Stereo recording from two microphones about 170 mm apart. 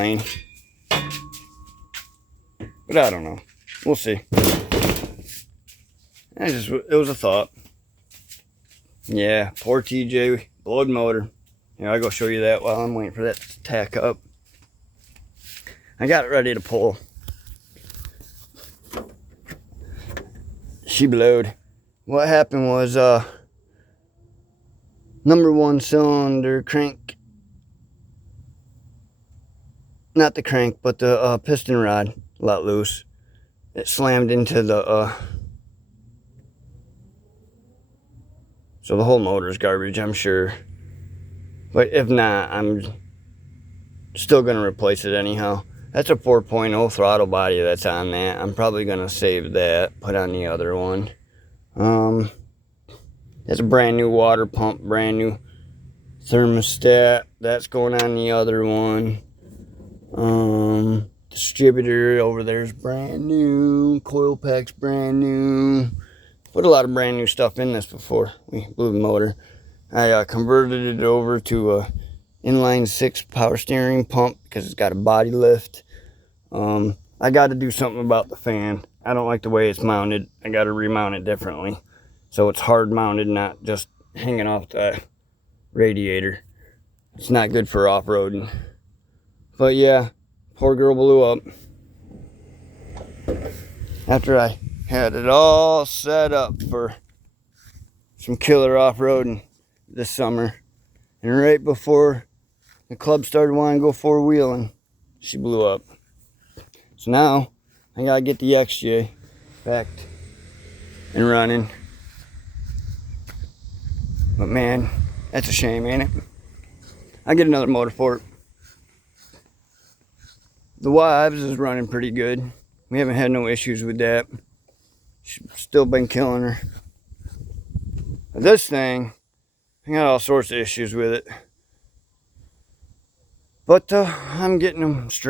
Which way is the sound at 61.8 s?
5° left (ahead or behind).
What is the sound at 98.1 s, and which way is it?
Speech, 15° left (ahead or behind).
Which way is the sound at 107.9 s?
30° left (ahead or behind).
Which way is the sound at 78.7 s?
5° right (ahead or behind).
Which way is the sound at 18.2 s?
90° right.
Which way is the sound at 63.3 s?
40° right (ahead or behind).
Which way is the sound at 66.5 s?
30° left (ahead or behind).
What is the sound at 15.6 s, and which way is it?
Speech, 5° left (ahead or behind).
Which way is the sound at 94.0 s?
25° left (ahead or behind).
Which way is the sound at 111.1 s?
25° left (ahead or behind).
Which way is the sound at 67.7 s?
25° left (ahead or behind).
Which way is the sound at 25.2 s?
10° left (ahead or behind).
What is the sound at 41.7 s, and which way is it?
Speech, 10° left (ahead or behind).